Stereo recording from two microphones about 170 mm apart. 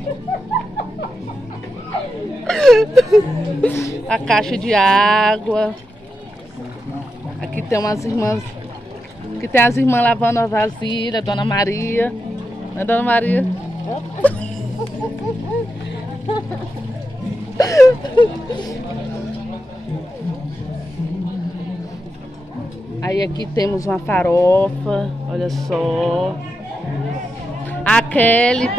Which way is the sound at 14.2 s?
10° left (ahead or behind).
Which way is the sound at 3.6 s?
15° left (ahead or behind).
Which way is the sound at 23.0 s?
20° left (ahead or behind).